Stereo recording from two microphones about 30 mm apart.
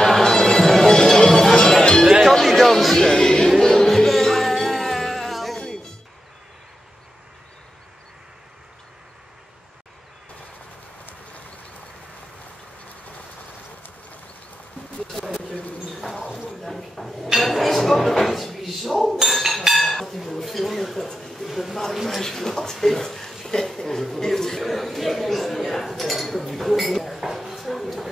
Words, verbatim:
Ik kan niet dansen. Er is ook nog iets bijzonders. Wat ik wil filmen, dat de Marimars Blad heeft. heeft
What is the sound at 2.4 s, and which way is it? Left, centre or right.
Music, centre.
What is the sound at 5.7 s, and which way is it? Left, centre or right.
Music, centre.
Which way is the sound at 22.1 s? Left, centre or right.
Centre.